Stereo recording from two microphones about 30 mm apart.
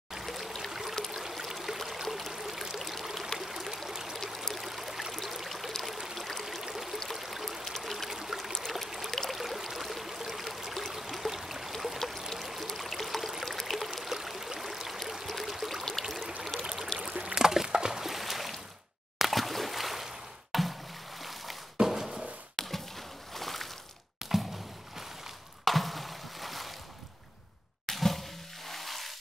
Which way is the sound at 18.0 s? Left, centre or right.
Centre.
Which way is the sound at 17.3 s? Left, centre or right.
Centre.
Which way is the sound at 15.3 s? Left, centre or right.
Centre.